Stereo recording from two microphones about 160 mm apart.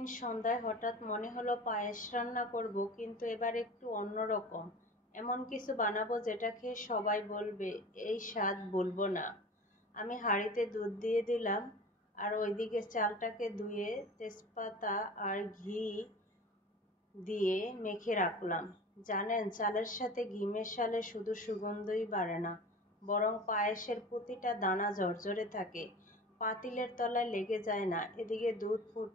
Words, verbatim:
সন্ধ্যায় হঠাৎ মনে হলো পায়েস রান্না করব, কিন্তু এবার একটু অন্যরকম, এমন কিছু বানাবো যেটা খেয়ে সবাই বলবে এই স্বাদ বলবো না। আমি হাঁড়িতে দুধ দিয়ে দিলাম আর ওইদিকে চালটাকে ধুয়ে তেজপাতা আর ঘি দিয়ে মেখে রাখলাম। জানেন, চালের সাথে ঘি মেশালে শুধু সুগন্ধই বাড়ে না, বরং পায়েসের প্রতিটা দানা ঝরঝরে থাকে, পাতিলের তলায় লেগে যায় না। এদিকে দুধ ফুট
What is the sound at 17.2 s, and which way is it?
Speech, 55° left (ahead or behind).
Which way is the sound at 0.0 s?
55° left (ahead or behind).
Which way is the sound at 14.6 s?
55° left (ahead or behind).